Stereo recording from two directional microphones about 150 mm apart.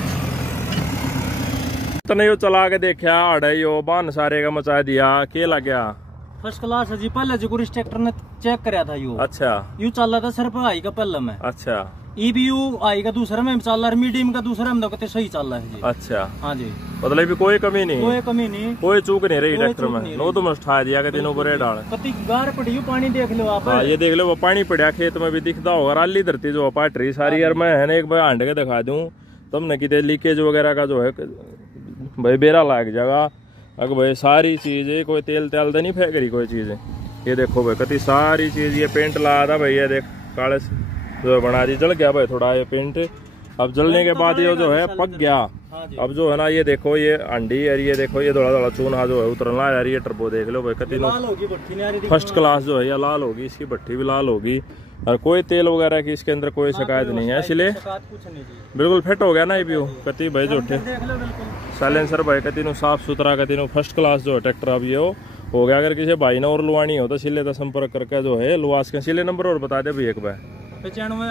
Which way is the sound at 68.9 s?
25° left (ahead or behind).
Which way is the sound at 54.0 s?
40° left (ahead or behind).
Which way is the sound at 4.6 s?
20° left (ahead or behind).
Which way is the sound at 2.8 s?
30° left (ahead or behind).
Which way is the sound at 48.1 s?
15° left (ahead or behind).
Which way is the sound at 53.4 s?
20° left (ahead or behind).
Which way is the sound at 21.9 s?
10° left (ahead or behind).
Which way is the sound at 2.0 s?
10° left (ahead or behind).